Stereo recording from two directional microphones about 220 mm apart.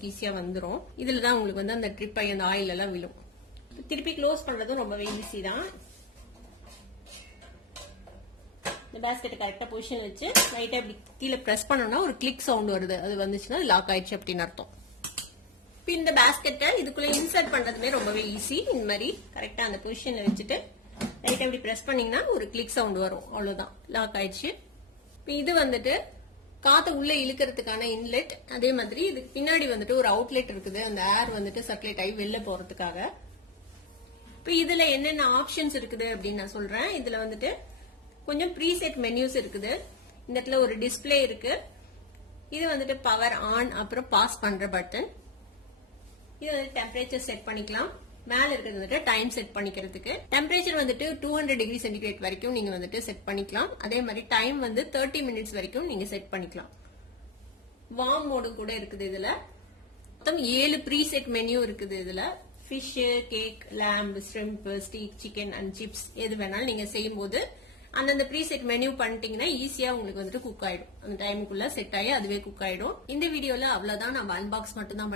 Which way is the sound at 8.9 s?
25° left (ahead or behind).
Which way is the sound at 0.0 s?
45° left (ahead or behind).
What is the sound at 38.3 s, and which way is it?
A woman's voice, 45° left (ahead or behind).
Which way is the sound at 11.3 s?
50° left (ahead or behind).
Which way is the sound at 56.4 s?
50° left (ahead or behind).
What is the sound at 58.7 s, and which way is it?
Speech, 50° left (ahead or behind).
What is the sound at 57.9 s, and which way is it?
A woman's voice, 35° left (ahead or behind).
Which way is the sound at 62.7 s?
35° left (ahead or behind).